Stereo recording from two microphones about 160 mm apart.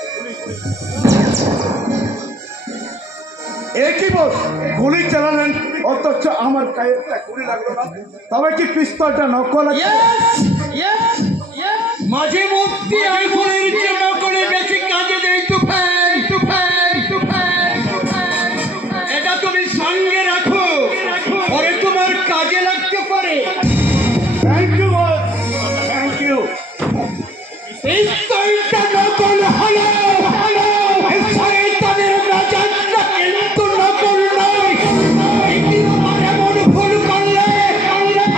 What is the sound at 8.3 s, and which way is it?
A man's voice, 15° right (ahead or behind).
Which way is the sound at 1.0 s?
20° right (ahead or behind).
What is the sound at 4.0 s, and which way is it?
A man's voice, 15° right (ahead or behind).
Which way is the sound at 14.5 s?
10° right (ahead or behind).